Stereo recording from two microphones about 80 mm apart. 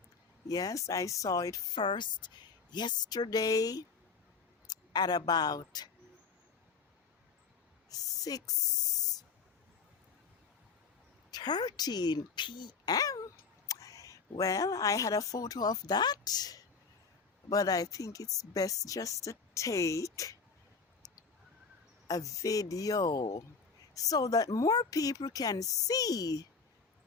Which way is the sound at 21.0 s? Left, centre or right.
Left.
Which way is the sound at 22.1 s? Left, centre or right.
Left.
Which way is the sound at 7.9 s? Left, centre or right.
Left.